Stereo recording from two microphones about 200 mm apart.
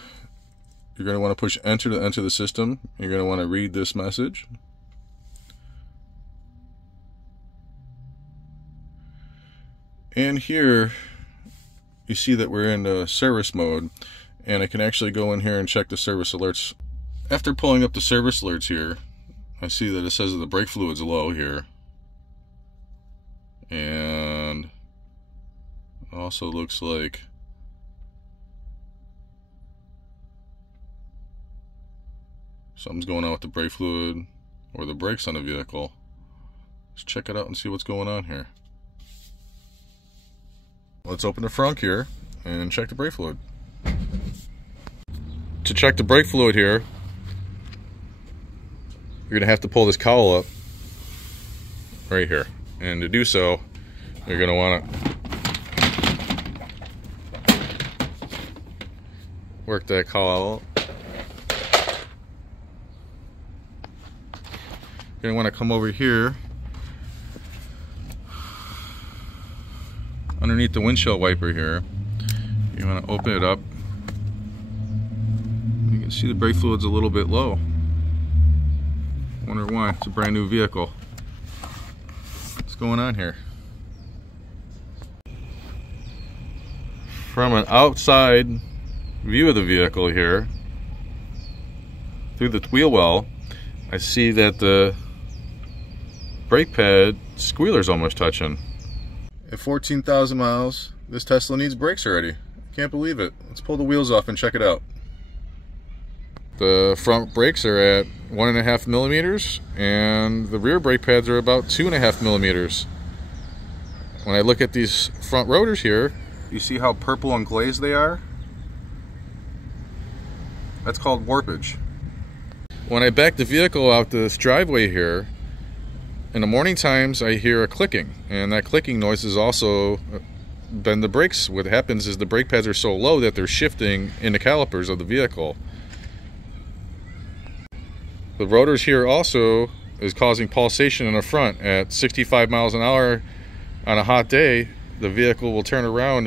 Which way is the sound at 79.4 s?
Centre (ahead or behind).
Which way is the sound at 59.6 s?
15° left (ahead or behind).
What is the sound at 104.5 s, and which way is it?
Speech, 20° left (ahead or behind).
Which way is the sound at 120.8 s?
15° left (ahead or behind).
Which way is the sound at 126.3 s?
Centre (ahead or behind).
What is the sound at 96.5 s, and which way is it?
Speech, 10° left (ahead or behind).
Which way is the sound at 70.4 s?
5° left (ahead or behind).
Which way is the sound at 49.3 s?
15° left (ahead or behind).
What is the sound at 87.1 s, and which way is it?
Speech, 10° left (ahead or behind).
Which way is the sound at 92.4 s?
10° left (ahead or behind).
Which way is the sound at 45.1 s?
5° left (ahead or behind).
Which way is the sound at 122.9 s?
Centre (ahead or behind).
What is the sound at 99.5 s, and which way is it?
Speech, 25° left (ahead or behind).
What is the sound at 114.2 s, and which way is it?
Speech, centre (ahead or behind).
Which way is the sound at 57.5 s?
30° left (ahead or behind).